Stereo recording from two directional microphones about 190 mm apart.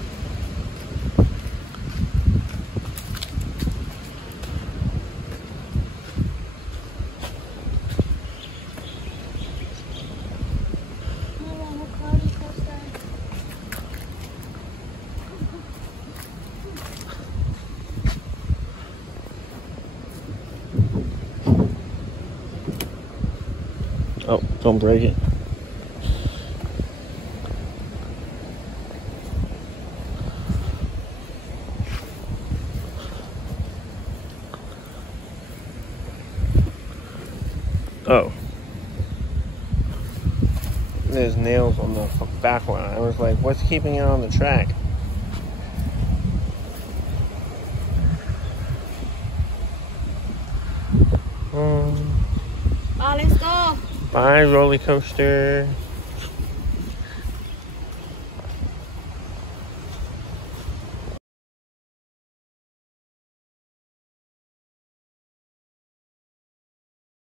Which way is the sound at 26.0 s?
35° right (ahead or behind).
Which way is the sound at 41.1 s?
20° right (ahead or behind).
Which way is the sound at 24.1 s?
30° right (ahead or behind).